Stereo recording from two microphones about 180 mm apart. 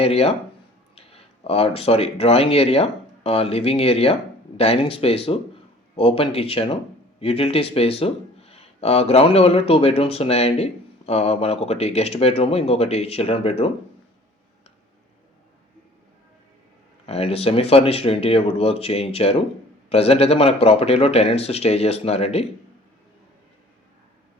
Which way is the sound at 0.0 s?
35° left (ahead or behind).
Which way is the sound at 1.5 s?
35° left (ahead or behind).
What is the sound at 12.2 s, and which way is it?
Speech, 35° left (ahead or behind).